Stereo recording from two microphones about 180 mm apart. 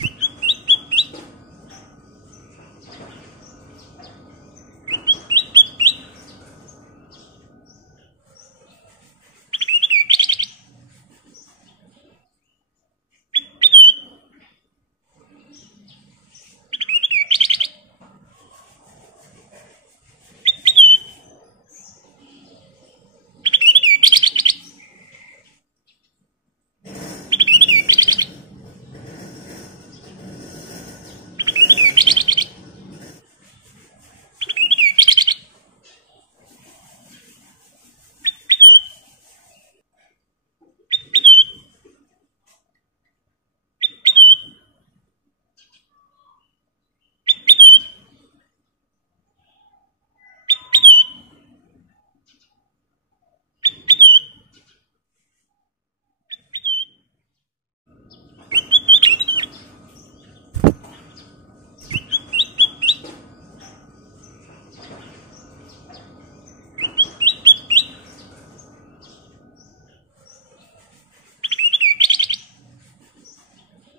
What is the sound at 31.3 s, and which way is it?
Chirp, 20° right (ahead or behind).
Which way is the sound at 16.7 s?
30° right (ahead or behind).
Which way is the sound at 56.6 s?
45° left (ahead or behind).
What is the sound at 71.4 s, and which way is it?
Bird, 30° right (ahead or behind).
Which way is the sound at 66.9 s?
25° right (ahead or behind).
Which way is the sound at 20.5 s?
30° right (ahead or behind).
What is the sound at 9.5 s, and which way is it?
Bird, 30° right (ahead or behind).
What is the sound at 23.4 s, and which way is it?
Bird, 25° right (ahead or behind).